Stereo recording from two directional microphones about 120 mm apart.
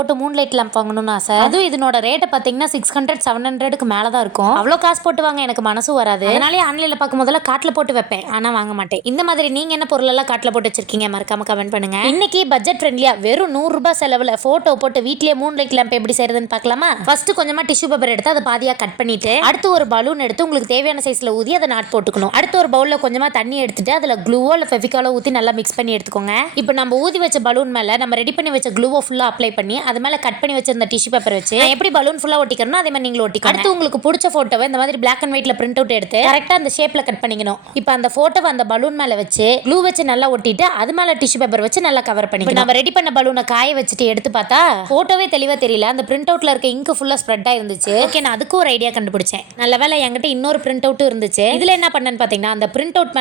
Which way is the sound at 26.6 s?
50° right (ahead or behind).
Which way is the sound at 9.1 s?
40° right (ahead or behind).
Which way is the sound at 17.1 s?
40° right (ahead or behind).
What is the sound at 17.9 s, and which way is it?
A woman's voice, 40° right (ahead or behind).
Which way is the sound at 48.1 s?
65° right (ahead or behind).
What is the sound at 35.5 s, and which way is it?
Speech, 50° right (ahead or behind).